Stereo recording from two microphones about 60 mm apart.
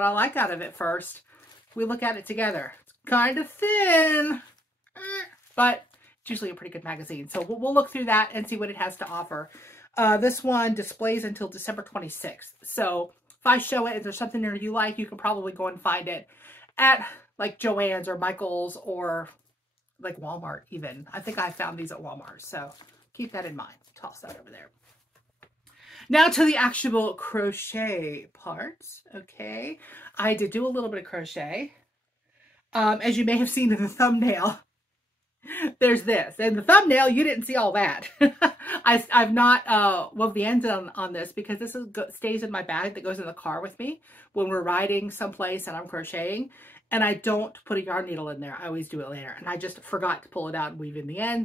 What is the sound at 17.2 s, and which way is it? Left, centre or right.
Speech, left.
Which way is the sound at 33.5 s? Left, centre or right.
Left.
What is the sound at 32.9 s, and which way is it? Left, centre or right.
Speech, centre.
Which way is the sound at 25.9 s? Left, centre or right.
Centre.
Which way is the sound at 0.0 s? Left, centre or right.
Left.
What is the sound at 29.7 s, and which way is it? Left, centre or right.
Speech, left.